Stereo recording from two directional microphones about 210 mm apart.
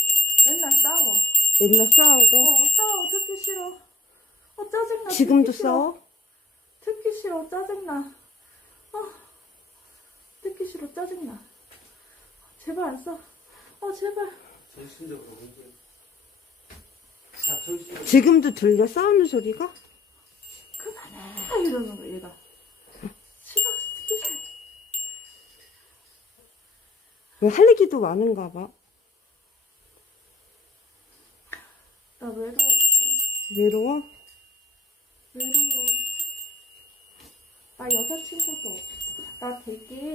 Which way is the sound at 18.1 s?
45° left (ahead or behind).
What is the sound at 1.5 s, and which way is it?
Speech, 40° left (ahead or behind).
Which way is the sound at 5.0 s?
35° left (ahead or behind).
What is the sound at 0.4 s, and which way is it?
Speech, 15° left (ahead or behind).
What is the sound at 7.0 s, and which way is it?
Speech, 10° left (ahead or behind).